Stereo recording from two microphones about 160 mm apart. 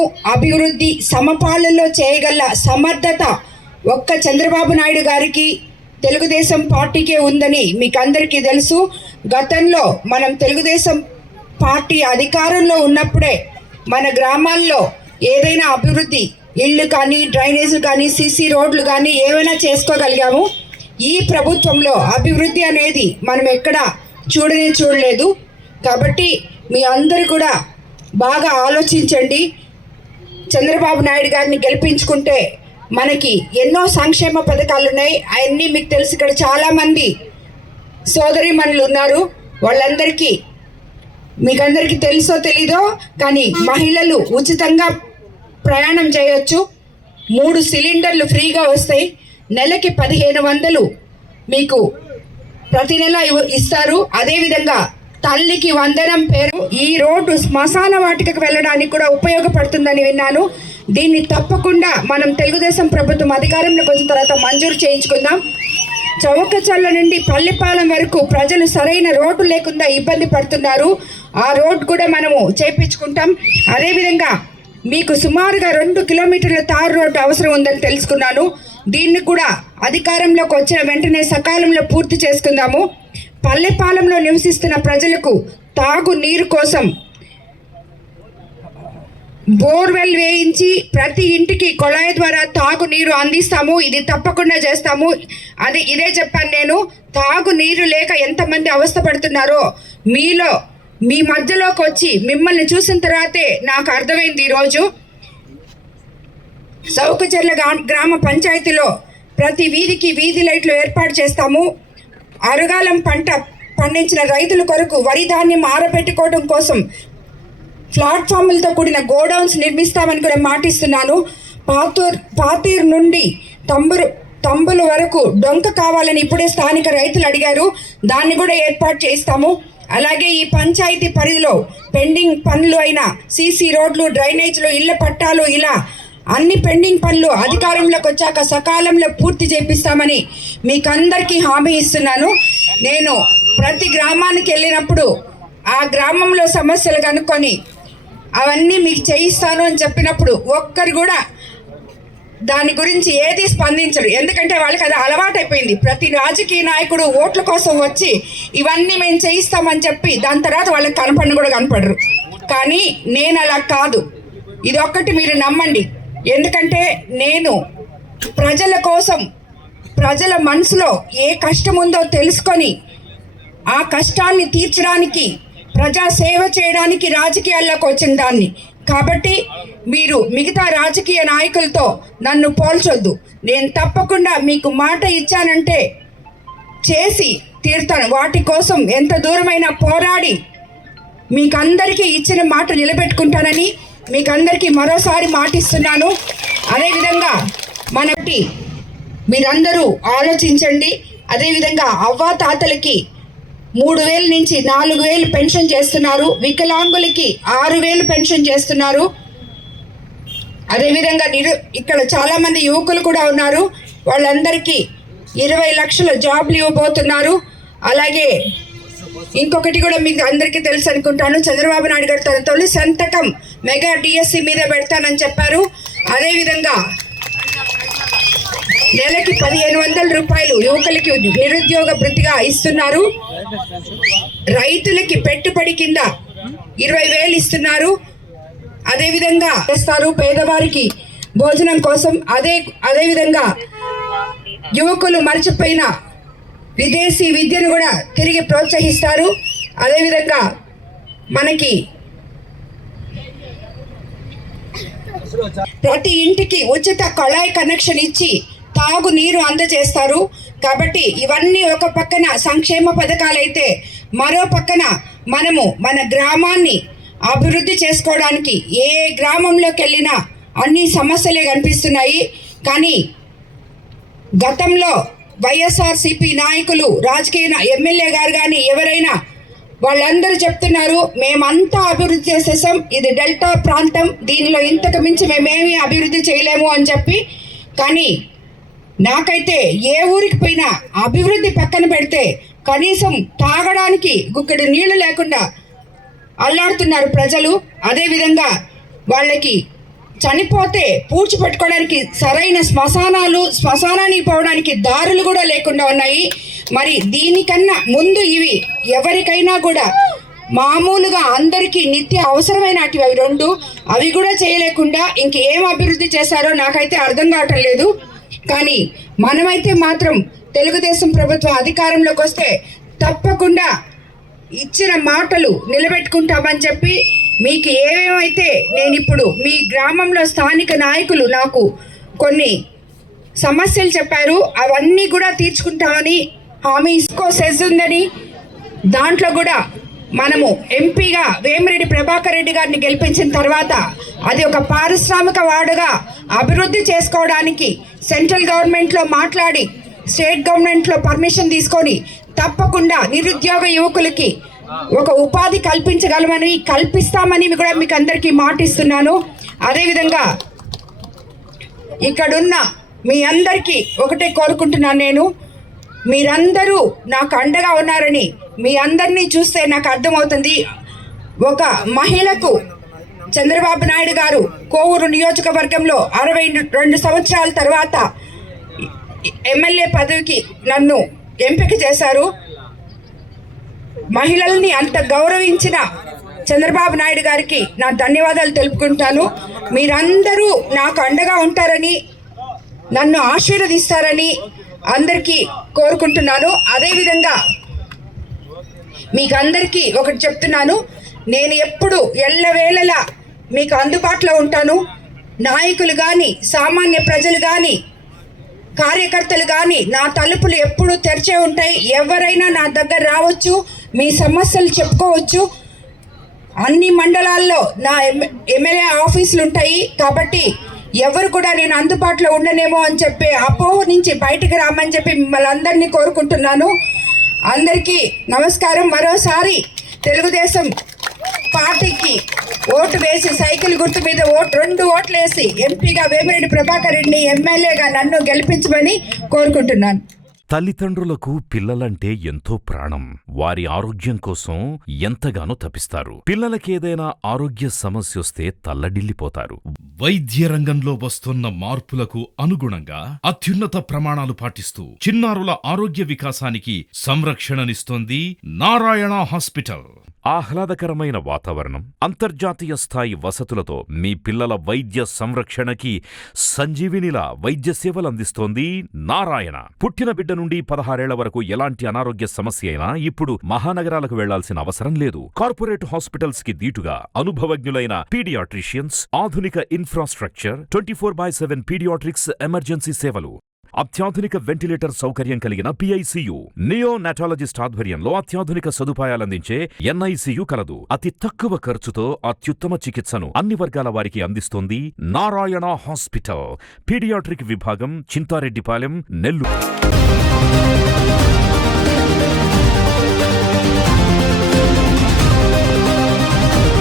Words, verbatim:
అభివృద్ధి సమపాలనలో చేయగల సమర్థత ఒక్క చంద్రబాబు నాయుడు గారికి తెలుగుదేశం పార్టీకే ఉందని మీకు అందరికీ తెలుసు. గతంలో మనం తెలుగుదేశం పార్టీ అధికారంలో ఉన్నప్పుడే మన గ్రామాల్లో ఏదైనా అభివృద్ధి ఇళ్ళు కానీ డ్రైనేజీలు కానీ సీసీ రోడ్లు కానీ ఏమైనా చేసుకోగలిగాము. ఈ ప్రభుత్వంలో అభివృద్ధి అనేది మనం ఎక్కడ చూడనే చూడలేదు. కాబట్టి మీ అందరూ కూడా బాగా ఆలోచించండి. చంద్రబాబు నాయుడు గారిని గెలిపించుకుంటే మనకి ఎన్నో సంక్షేమ పథకాలు ఉన్నాయి. అవన్నీ మీకు తెలుసు. ఇక్కడ చాలామంది సోదరీమణులు ఉన్నారు. వాళ్ళందరికీ మీకందరికీ తెలుసో తెలీదో కానీ మహిళలు ఉచితంగా ప్రయాణం చేయొచ్చు. మూడు సిలిండర్లు ఫ్రీగా వస్తాయి. నెలకి పదిహేను వందలు మీకు ప్రతి నెల ఇస్తారు. అదేవిధంగా తల్లికి వందనం పేరు ఈ రోడ్డు శ్మశాన వాటికకు వెళ్ళడానికి కూడా ఉపయోగపడుతుందని విన్నాను. దీన్ని తప్పకుండా మనం తెలుగుదేశం ప్రభుత్వం అధికారంలోకి వచ్చిన తర్వాత మంజూరు చేయించుకుందాం. చౌకచల్ల నుండి పల్లెపాలెం వరకు ప్రజలు సరైన రోడ్డు లేకుండా ఇబ్బంది పడుతున్నారు. ఆ రోడ్డు కూడా మనము చేయించుకుంటాం. అదేవిధంగా మీకు సుమారుగా రెండు కిలోమీటర్ల తారు రోడ్డు అవసరం ఉందని తెలుసుకున్నాను. దీన్ని కూడా అధికారంలోకి వచ్చిన వెంటనే సకాలంలో పూర్తి చేసుకుందాము. పల్లెపాలెంలో నివసిస్తున్న ప్రజలకు తాగు నీరు కోసం బోర్వెల్ వేయించి ప్రతి ఇంటికి కొళాయి ద్వారా తాగు నీరు అందిస్తాము. ఇది తప్పకుండా చేస్తాము. అది ఇదే చెప్పాను నేను. తాగు నీరు లేక ఎంతమంది అవస్థపడుతున్నారో మీలో మీ మధ్యలోకి వచ్చి మిమ్మల్ని చూసిన తర్వాతే నాకు అర్థమైంది. ఈరోజు చౌకచెర్ల గ్రామ పంచాయతీలో ప్రతి వీధికి వీధి లైట్లు ఏర్పాటు చేస్తాము. అరగాలం పంట పండించిన రైతుల కొరకు వరి ధాన్యం ఆరబెట్టుకోవడం కోసం ప్లాట్ఫామ్లతో కూడిన గోడౌన్స్ నిర్మిస్తామని కూడా మాటిస్తున్నాను. పాతూర్ పాతీర్ నుండి తంబురు తంబుల వరకు డొంక కావాలని ఇప్పుడే స్థానిక రైతులు అడిగారు. దాన్ని కూడా ఏర్పాటు చేస్తాము. అలాగే ఈ పంచాయతీ పరిధిలో పెండింగ్ పనులు అయిన సీసీ రోడ్లు, డ్రైనేజీలు, ఇళ్ల పట్టాలు ఇలా అన్ని పెండింగ్ పనులు అధికారంలోకి వచ్చాక సకాలంలో పూర్తి చేపిస్తామని మీకందరికీ హామీ ఇస్తున్నాను. నేను ప్రతి గ్రామానికి వెళ్ళినప్పుడు ఆ గ్రామంలో సమస్యలు కనుక్కొని అవన్నీ మీకు చేయిస్తాను అని చెప్పినప్పుడు ఒక్కరు కూడా దాని గురించి ఏది స్పందించరు. ఎందుకంటే వాళ్ళకి అది అలవాటైపోయింది. ప్రతి రాజకీయ నాయకుడు ఓట్ల కోసం వచ్చి ఇవన్నీ మేము చేయిస్తామని చెప్పి దాని తర్వాత వాళ్ళకి కనపడిన కూడా కనపడరు. కానీ నేను అలా కాదు. ఇది ఒక్కటి మీరు నమ్మండి. ఎందుకంటే నేను ప్రజల కోసం ప్రజల మనసులో ఏ కష్టం ఉందో తెలుసుకొని ఆ కష్టాన్ని తీర్చడానికి ప్రజా సేవ చేయడానికి రాజకీయాల్లోకి వచ్చిన దాన్ని. కాబట్టి మీరు మిగతా రాజకీయ నాయకులతో నన్ను పోల్చొద్దు. నేను తప్పకుండా మీకు మాట ఇచ్చానంటే చేసి తీరుతాను. వాటి కోసం ఎంత దూరమైనా పోరాడి మీకందరికీ ఇచ్చిన మాట నిలబెట్టుకుంటానని మీకందరికీ మరోసారి మాటిస్తున్నాను. అదేవిధంగా మనకి మీరందరూ ఆలోచించండి. అదేవిధంగా అవ్వా తాతలకి మూడు వేల నుంచి నాలుగు వేలు పెన్షన్ చేస్తున్నారు. వికలాంగులకి ఆరు వేలు పెన్షన్ చేస్తున్నారు. అదేవిధంగా నిరు ఇక్కడ చాలామంది యువకులు కూడా ఉన్నారు. వాళ్ళందరికీ ఇరవై లక్షల జాబ్లు ఇవ్వబోతున్నారు. అలాగే ఇంకొకటి కూడా మీకు అందరికీ తెలుసు అనుకుంటాను. చంద్రబాబు నాయుడు గారు తన తొలి సంతకం మెగా డిఎస్సి మీద పెడతానని చెప్పారు. అదేవిధంగా నెలకి పదిహేను వందల రూపాయలు యువకులకి నిరుద్యోగ భృతిగా ఇస్తున్నారు. రైతులకి పెట్టుబడి కింద ఇరవై వేలు ఇస్తున్నారు. అదేవిధంగా చేస్తారు పేదవారికి భోజనం కోసం. అదే అదేవిధంగా యువకులు మర్చిపోయిన విదేశీ విద్యను కూడా తిరిగి ప్రోత్సహిస్తారు. అదేవిధంగా మనకి ప్రతి ఇంటికి ఉచిత కళాయి కనెక్షన్ ఇచ్చి తాగు నీరు అందజేస్తారు. కాబట్టి ఇవన్నీ ఒక పక్కన సంక్షేమ పథకాలైతే మరో పక్కన మనము మన గ్రామాన్ని అభివృద్ధి చేసుకోవడానికి ఏ గ్రామంలోకి వెళ్ళినా అన్ని సమస్యలే కనిపిస్తున్నాయి. కానీ గతంలో వైఎస్ఆర్సీపీ నాయకులు, రాజకీయ ఎమ్మెల్యే గారు కానీ ఎవరైనా వాళ్ళందరూ చెప్తున్నారు మేమంతా అభివృద్ధి చేసేసాం, ఇది డెల్టా ప్రాంతం, దీనిలో ఇంతకు మించి మేమేమి అభివృద్ధి చేయలేము అని చెప్పి. కానీ నాకైతే ఏ ఊరికి పోయినా అభివృద్ధి పక్కన పెడితే కనీసం తాగడానికి గుక్కడి నీళ్లు లేకుండా అల్లాడుతున్నారు ప్రజలు. అదేవిధంగా వాళ్ళకి చనిపోతే పూడ్చిపెట్టుకోవడానికి సరైన శ్మశానాలు, శ్మశానానికి పోవడానికి దారులు కూడా లేకుండా ఉన్నాయి. మరి దీనికన్నా ముందు ఇవి ఎవరికైనా కూడా మామూలుగా అందరికీ నిత్య అవసరమైనటివి అవి రెండు, అవి కూడా చేయలేకుండా ఇంకేం అభివృద్ధి చేశారో నాకైతే అర్థం కావటం లేదు. కానీ మనమైతే మాత్రం తెలుగుదేశం ప్రభుత్వం అధికారంలోకి వస్తే తప్పకుండా ఇచ్చిన మాటలు నిలబెట్టుకుంటామని చెప్పి మీకు ఏమేమైతే నేను ఇప్పుడు మీ గ్రామంలో స్థానిక నాయకులు నాకు కొన్ని సమస్యలు చెప్పారు అవన్నీ కూడా తీర్చుకుంటామని హామీ. ఇస్కో సెజ్ ఉందని దాంట్లో కూడా మనము ఎంపీగా వేమిరెడ్డి ప్రభాకర్ రెడ్డి గారిని గెలిపించిన తర్వాత అది ఒక పారిశ్రామిక వాడగా అభివృద్ధి చేసుకోవడానికి సెంట్రల్ గవర్నమెంట్లో మాట్లాడి స్టేట్ గవర్నమెంట్లో పర్మిషన్ తీసుకొని తప్పకుండా నిరుద్యోగ యువకులకి ఒక ఉపాధి కల్పించగలమని కల్పిస్తామని కూడా మీకు అందరికీ మాట ఇస్తున్నాను. అదేవిధంగా ఇక్కడున్న మీ అందరికీ ఒకటే కోరుకుంటున్నాను, నేను మీరందరూ నాకు అండగా ఉన్నారని మీ అందరినీ చూస్తే నాకు అర్థమవుతుంది. ఒక మహిళకు చంద్రబాబు నాయుడు గారు కోవూరు నియోజకవర్గంలో అరవై రెండు సంవత్సరాల తర్వాత ఎమ్మెల్యే పదవికి నన్ను ఎంపిక చేశారు. మహిళల్ని అంత గౌరవించిన చంద్రబాబు నాయుడు గారికి నా ధన్యవాదాలు తెలుపుకుంటాను. మీరందరూ నాకు అండగా ఉంటారని, నన్ను ఆశీర్వదిస్తారని అందరికీ కోరుకుంటున్నాను. అదేవిధంగా మీకు అందరికీ ఒకటి చెప్తున్నాను, నేను ఎప్పుడు ఎల్లవేళలా మీకు అందుబాటులో ఉంటాను. నాయకులు కానీ, సామాన్య ప్రజలు కానీ, కార్యకర్తలు కానీ నా తలుపులు ఎప్పుడూ తెరిచే ఉంటాయి. ఎవరైనా నా దగ్గర రావచ్చు, మీ సమస్యలు చెప్పుకోవచ్చు. అన్ని మండలాల్లో నా ఎమ్మెల్యే ఆఫీసులు ఉంటాయి. కాబట్టి ఎవరు కూడా నేను అందుబాటులో ఉండనేమో అని చెప్పి అపోహ నుంచి బయటకు రామని చెప్పి మిమ్మల్ని అందరినీ కోరుకుంటున్నాను. అందరికీ నమస్కారం. మరోసారి తెలుగుదేశం పార్టీకి ఓటు వేసి సైకిల్ గుర్తు మీద ఓటు రెండు ఓట్లు వేసి ఎంపీగా వేమిరెడ్డి ప్రభాకర్ రెడ్డిని, ఎమ్మెల్యేగా నన్ను గెలిపించమని కోరుకుంటున్నాను. తల్లిదండ్రులకు పిల్లలంటే ఎంతో ప్రాణం. వారి ఆరోగ్యం కోసం ఎంతగానో తపిస్తారు. పిల్లలకేదైనా ఆరోగ్య సమస్యొస్తే తల్లడిల్లిపోతారు. వైద్య రంగంలో వస్తున్న మార్పులకు అనుగుణంగా అత్యున్నత ప్రమాణాలు పాటిస్తూ చిన్నారుల ఆరోగ్య వికాసానికి సంరక్షణనిస్తోంది నారాయణ హాస్పిటల్. ఆహ్లాదకరమైన వాతావరణం, అంతర్జాతీయ స్థాయి వసతులతో మీ పిల్లల వైద్య సంరక్షణకి సంజీవినిలా వైద్య సేవలు అందిస్తోంది నారాయణ. పుట్టిన బిడ్డ నుండి పదహారేళ్ల వరకు ఎలాంటి అనారోగ్య సమస్య అయినా ఇప్పుడు మహానగరాలకు వెళ్లాల్సిన అవసరం లేదు. కార్పొరేట్ హాస్పిటల్స్ కి దీటుగా అనుభవజ్ఞులైన పీడియాట్రిషియన్స్, ఆధునిక infrastructure, twenty four by seven paediatrics emergency సేవలు, అత్యాధునిక వెంటిలేటర్ సౌకర్యం కలిగిన పిఐసియు, నియోనాటాలజిస్ట్ ఆధ్వర్యంలో అత్యాధునిక సదుపాయాలందించే ఎన్ఐసియు కలదు. అతి తక్కువ ఖర్చుతో అత్యుత్తమ చికిత్సను అన్ని వర్గాల వారికి అందిస్తోంది నారాయణ హాస్పిటల్. పీడియాట్రిక్ విభాగం, చింతారెడ్డిపాలెం, నెల్లూరు.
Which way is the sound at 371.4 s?
10° left (ahead or behind).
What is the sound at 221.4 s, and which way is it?
A woman's voice, 5° left (ahead or behind).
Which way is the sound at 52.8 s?
10° left (ahead or behind).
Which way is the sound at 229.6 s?
10° right (ahead or behind).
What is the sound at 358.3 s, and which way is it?
A woman's voice, 10° left (ahead or behind).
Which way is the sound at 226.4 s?
5° left (ahead or behind).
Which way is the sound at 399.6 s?
10° right (ahead or behind).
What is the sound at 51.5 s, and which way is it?
Speech, 5° left (ahead or behind).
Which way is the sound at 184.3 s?
10° left (ahead or behind).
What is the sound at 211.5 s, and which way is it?
Speech, 15° right (ahead or behind).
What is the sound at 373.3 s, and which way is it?
A man's voice, 15° left (ahead or behind).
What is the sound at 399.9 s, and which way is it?
A woman's voice, 10° left (ahead or behind).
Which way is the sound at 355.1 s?
10° left (ahead or behind).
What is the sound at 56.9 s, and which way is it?
Speech, 10° left (ahead or behind).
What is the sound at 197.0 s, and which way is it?
Speech, 10° right (ahead or behind).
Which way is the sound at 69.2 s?
10° left (ahead or behind).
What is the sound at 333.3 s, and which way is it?
A man's voice, 10° left (ahead or behind).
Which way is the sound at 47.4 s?
5° left (ahead or behind).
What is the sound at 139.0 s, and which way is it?
A woman's voice, 10° left (ahead or behind).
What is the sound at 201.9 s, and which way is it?
A woman's voice, centre (ahead or behind).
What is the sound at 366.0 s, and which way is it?
A woman's voice, 10° left (ahead or behind).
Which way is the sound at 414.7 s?
10° left (ahead or behind).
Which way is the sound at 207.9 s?
5° left (ahead or behind).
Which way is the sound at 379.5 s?
10° left (ahead or behind).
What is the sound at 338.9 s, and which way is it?
A man's voice, 10° left (ahead or behind).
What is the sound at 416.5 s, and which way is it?
A man's voice, 10° left (ahead or behind).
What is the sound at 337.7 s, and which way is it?
A woman's voice, 5° right (ahead or behind).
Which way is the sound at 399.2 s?
10° left (ahead or behind).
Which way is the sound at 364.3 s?
10° right (ahead or behind).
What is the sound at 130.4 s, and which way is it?
A woman's voice, 10° left (ahead or behind).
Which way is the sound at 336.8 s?
10° left (ahead or behind).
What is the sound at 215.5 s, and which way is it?
Speech, 10° right (ahead or behind).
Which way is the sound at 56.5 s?
10° right (ahead or behind).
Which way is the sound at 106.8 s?
5° left (ahead or behind).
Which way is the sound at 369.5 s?
10° left (ahead or behind).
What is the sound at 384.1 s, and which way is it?
A man's voice, 10° left (ahead or behind).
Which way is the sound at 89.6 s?
5° left (ahead or behind).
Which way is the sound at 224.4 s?
15° right (ahead or behind).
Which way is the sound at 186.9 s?
10° left (ahead or behind).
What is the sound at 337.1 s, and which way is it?
A woman's voice, 10° right (ahead or behind).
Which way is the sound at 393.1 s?
10° right (ahead or behind).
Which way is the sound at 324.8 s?
10° left (ahead or behind).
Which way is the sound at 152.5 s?
10° left (ahead or behind).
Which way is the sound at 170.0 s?
10° left (ahead or behind).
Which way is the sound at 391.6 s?
10° left (ahead or behind).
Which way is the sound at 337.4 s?
10° left (ahead or behind).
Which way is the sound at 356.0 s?
10° right (ahead or behind).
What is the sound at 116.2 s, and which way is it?
Speech, 10° right (ahead or behind).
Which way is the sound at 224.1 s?
5° left (ahead or behind).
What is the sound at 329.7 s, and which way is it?
A man's voice, 10° left (ahead or behind).